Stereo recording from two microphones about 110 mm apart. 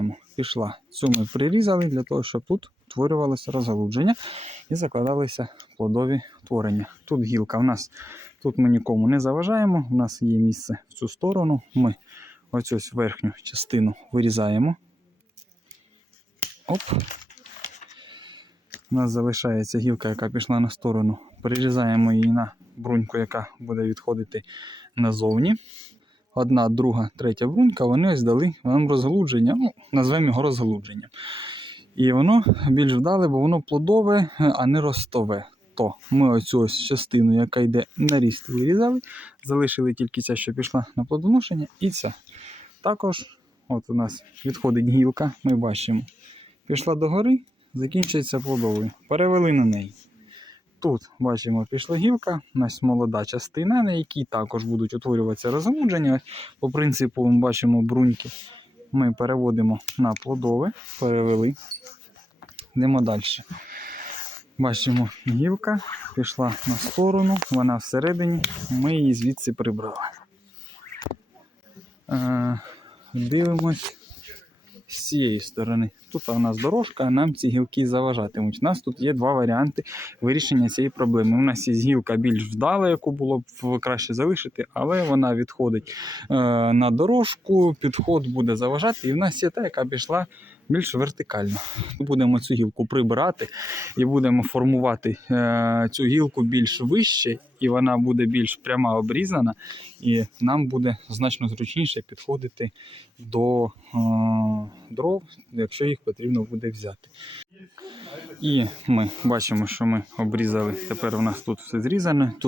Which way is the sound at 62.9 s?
55° right (ahead or behind).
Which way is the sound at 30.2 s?
65° right (ahead or behind).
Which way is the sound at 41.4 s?
55° right (ahead or behind).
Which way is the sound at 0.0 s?
60° right (ahead or behind).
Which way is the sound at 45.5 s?
65° right (ahead or behind).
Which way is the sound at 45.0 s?
30° right (ahead or behind).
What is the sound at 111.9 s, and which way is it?
Speech, 35° right (ahead or behind).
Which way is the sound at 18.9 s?
30° right (ahead or behind).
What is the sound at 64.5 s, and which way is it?
Speech, 45° right (ahead or behind).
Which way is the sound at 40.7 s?
40° right (ahead or behind).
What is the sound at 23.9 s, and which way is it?
Speech, 40° right (ahead or behind).